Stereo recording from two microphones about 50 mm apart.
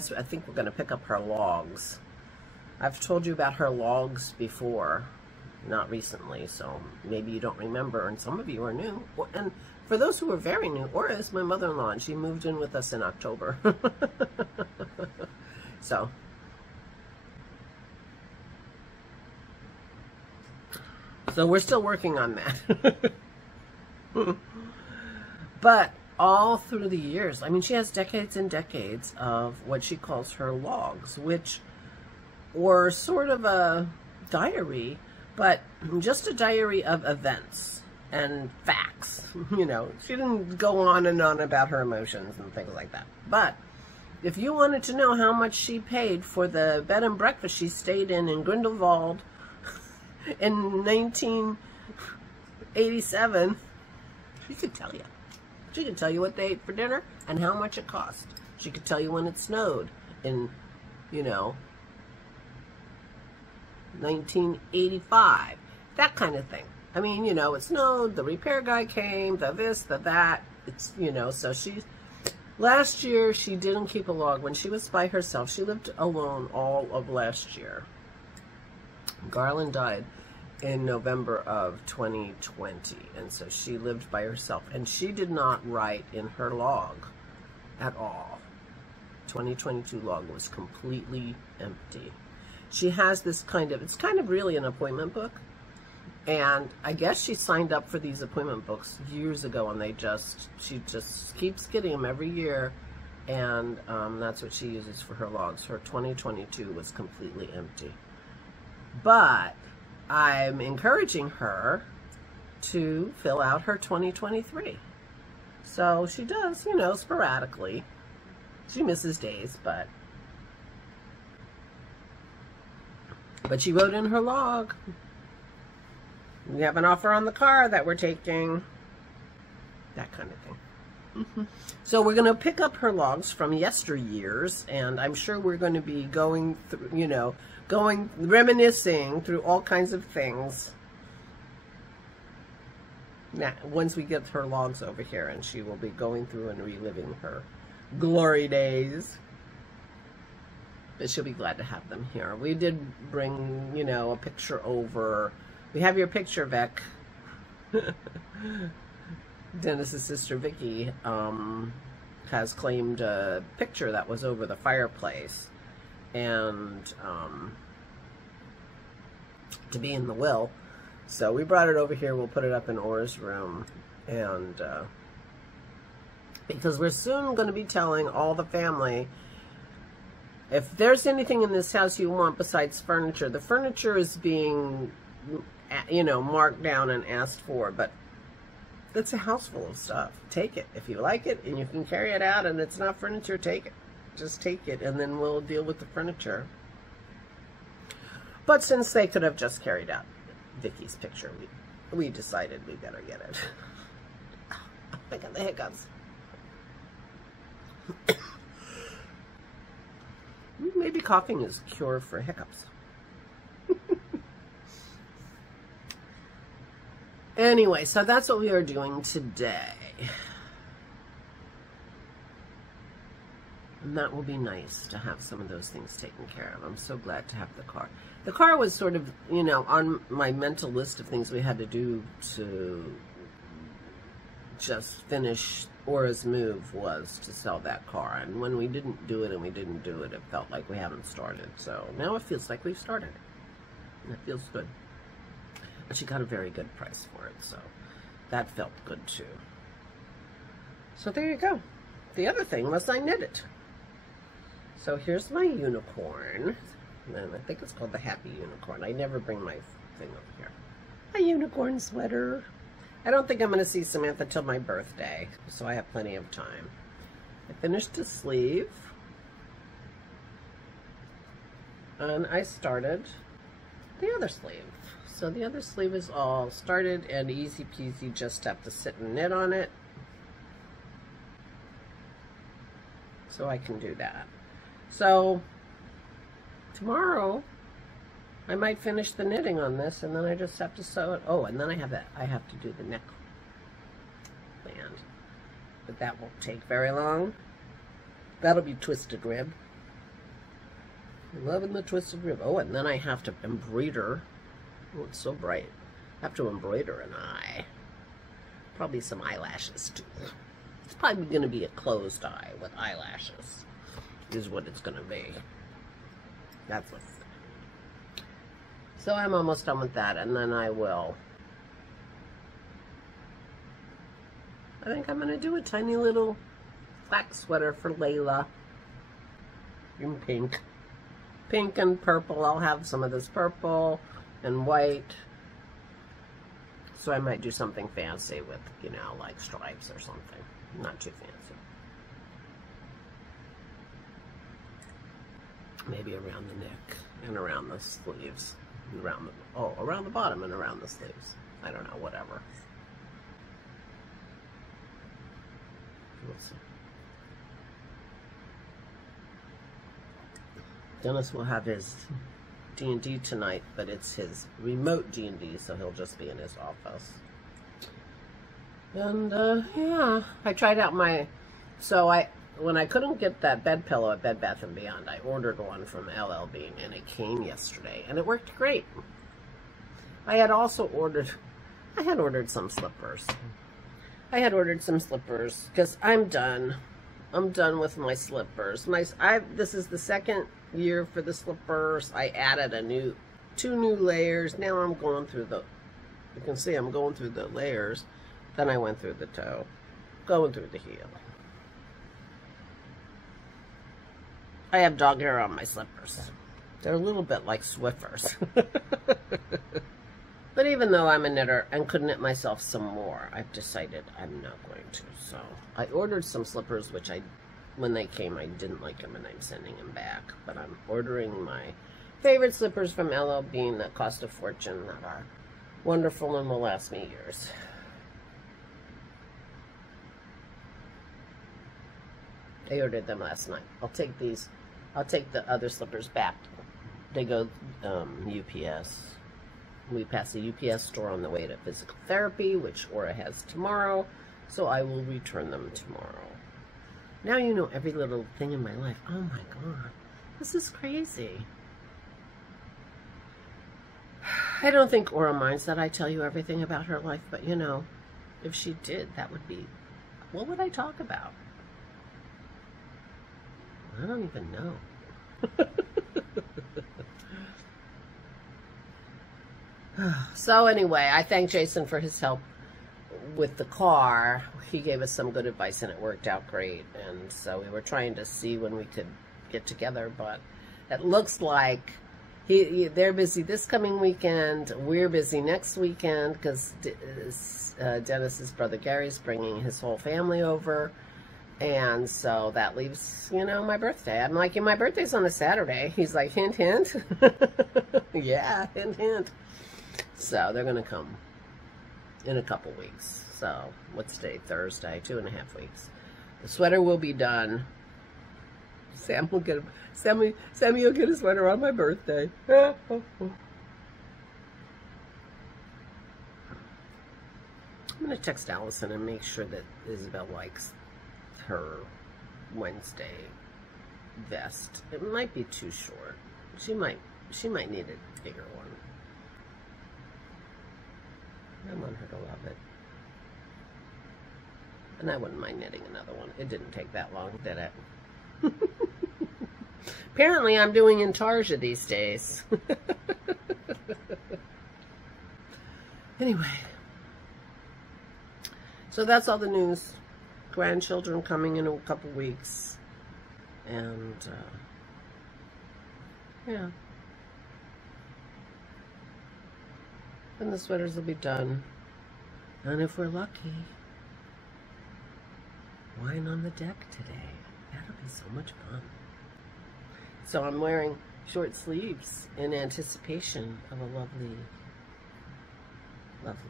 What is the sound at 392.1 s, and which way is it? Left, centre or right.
Speech, right.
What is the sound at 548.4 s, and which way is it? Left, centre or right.
Speech, right.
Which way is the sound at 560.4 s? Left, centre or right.
Centre.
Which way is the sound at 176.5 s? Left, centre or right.
Right.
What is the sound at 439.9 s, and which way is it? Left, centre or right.
A woman's voice, right.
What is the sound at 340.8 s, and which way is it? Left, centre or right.
Speech, right.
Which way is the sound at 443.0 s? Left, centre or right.
Right.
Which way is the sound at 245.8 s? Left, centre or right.
Right.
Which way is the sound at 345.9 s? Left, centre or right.
Right.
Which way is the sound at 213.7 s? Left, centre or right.
Right.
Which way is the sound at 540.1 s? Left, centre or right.
Right.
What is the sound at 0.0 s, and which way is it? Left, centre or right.
Speech, right.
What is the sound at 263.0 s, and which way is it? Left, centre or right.
Speech, right.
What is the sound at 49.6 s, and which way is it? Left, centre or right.
Speech, right.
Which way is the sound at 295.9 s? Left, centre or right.
Right.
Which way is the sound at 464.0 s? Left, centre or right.
Right.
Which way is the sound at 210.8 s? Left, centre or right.
Right.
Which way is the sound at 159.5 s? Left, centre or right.
Right.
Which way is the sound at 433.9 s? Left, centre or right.
Right.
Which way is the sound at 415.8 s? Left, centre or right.
Right.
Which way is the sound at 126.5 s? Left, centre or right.
Right.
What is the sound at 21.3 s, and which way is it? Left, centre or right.
Speech, right.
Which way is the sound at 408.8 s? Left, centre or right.
Right.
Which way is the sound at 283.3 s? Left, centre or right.
Right.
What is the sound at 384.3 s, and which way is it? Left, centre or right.
A woman's voice, right.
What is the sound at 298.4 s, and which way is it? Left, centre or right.
Speech, right.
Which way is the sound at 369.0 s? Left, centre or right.
Right.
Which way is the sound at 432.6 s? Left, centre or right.
Right.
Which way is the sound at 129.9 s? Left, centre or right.
Right.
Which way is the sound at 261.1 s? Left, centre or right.
Centre.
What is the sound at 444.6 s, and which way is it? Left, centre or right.
Speech, right.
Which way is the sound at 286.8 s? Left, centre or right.
Right.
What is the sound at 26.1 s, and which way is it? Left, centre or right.
A man's voice, right.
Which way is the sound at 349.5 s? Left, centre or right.
Right.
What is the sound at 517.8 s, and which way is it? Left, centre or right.
Speech, right.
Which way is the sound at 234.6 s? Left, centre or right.
Right.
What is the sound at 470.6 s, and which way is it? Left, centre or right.
Speech, right.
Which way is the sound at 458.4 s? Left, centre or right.
Right.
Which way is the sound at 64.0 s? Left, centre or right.
Right.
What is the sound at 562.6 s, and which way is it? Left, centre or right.
Speech, right.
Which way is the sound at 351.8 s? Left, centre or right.
Right.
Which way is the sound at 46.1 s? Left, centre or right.
Right.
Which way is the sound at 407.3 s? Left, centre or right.
Right.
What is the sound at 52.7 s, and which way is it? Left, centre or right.
Speech, right.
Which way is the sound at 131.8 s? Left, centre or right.
Right.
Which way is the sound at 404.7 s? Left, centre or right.
Right.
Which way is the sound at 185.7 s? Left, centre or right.
Right.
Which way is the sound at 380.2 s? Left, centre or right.
Right.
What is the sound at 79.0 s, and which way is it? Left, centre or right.
A man's voice, right.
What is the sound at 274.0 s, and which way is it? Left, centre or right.
Speech, right.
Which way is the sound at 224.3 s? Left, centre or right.
Right.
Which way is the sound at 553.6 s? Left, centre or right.
Right.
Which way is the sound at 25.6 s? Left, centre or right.
Right.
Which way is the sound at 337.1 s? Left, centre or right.
Right.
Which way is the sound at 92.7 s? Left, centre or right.
Right.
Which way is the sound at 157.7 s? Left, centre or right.
Right.